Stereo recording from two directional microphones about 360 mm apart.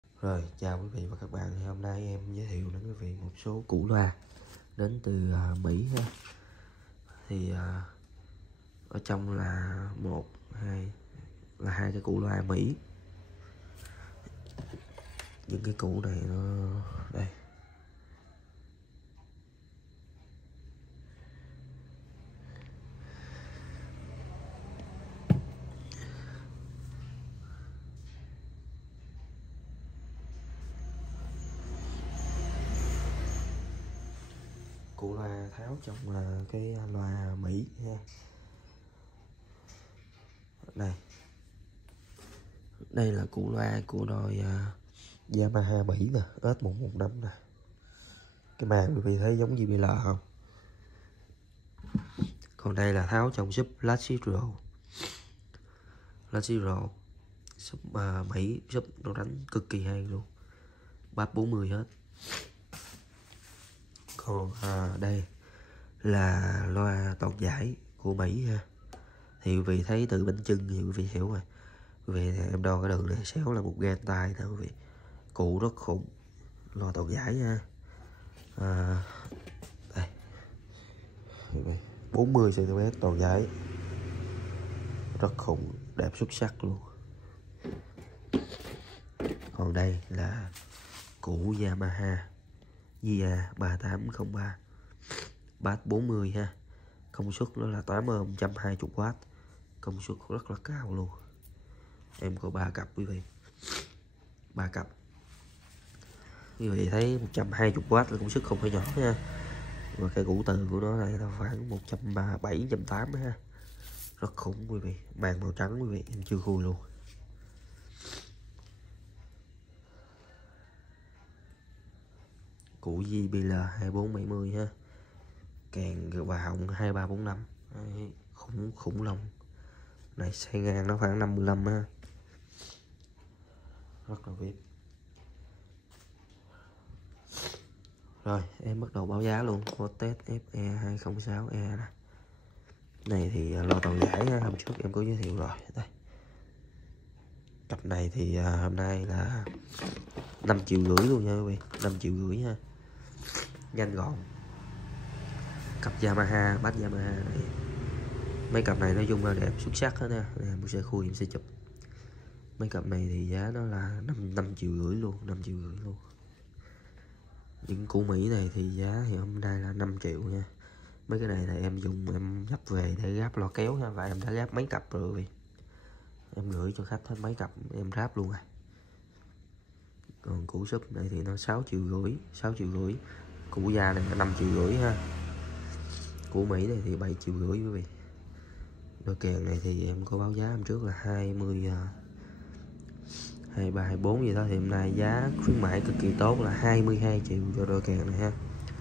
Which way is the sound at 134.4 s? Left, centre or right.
Centre.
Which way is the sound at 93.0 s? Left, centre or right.
Centre.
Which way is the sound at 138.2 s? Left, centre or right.
Centre.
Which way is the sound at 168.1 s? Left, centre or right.
Centre.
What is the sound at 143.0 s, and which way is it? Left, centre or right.
Speech, centre.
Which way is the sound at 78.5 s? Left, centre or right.
Centre.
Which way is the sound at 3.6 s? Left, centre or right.
Centre.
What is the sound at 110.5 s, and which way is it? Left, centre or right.
Speech, centre.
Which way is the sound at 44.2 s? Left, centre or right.
Centre.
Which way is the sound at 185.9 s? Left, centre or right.
Centre.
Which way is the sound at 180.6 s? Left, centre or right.
Centre.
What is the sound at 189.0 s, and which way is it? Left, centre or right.
Speech, centre.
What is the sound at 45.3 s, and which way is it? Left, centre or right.
Speech, centre.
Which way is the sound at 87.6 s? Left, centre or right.
Centre.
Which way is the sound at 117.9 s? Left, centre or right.
Centre.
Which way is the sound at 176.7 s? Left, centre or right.
Centre.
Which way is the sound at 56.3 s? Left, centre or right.
Centre.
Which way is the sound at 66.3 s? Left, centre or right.
Centre.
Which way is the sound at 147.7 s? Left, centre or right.
Centre.